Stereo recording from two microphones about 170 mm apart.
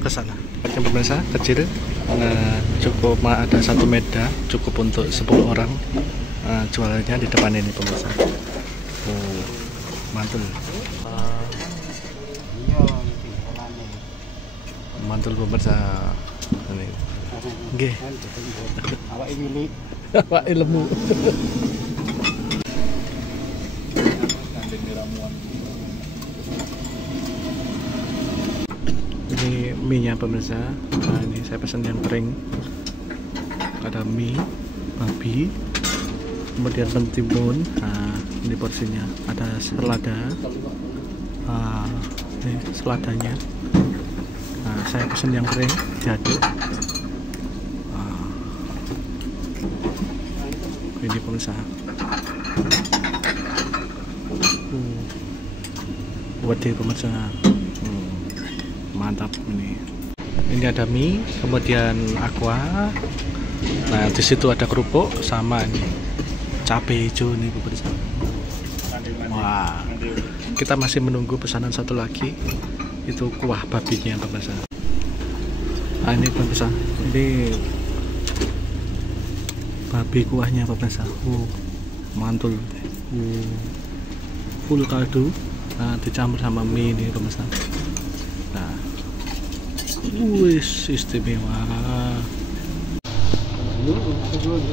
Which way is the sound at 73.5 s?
5° right (ahead or behind).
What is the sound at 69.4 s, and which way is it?
Speech, 20° left (ahead or behind).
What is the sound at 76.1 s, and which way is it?
Speech, 10° right (ahead or behind).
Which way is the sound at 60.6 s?
5° right (ahead or behind).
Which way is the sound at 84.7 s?
10° right (ahead or behind).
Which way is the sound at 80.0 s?
10° right (ahead or behind).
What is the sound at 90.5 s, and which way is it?
Speech, 5° right (ahead or behind).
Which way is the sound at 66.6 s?
Centre (ahead or behind).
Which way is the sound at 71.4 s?
5° right (ahead or behind).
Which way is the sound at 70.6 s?
Centre (ahead or behind).